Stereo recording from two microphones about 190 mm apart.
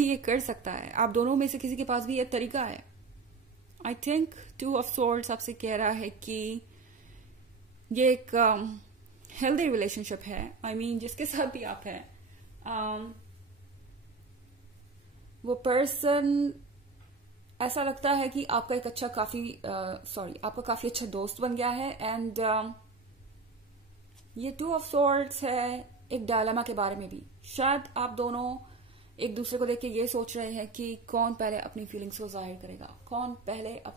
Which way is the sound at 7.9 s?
40° right (ahead or behind).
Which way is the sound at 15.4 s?
30° right (ahead or behind).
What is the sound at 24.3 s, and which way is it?
A woman's voice, 30° right (ahead or behind).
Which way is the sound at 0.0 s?
40° right (ahead or behind).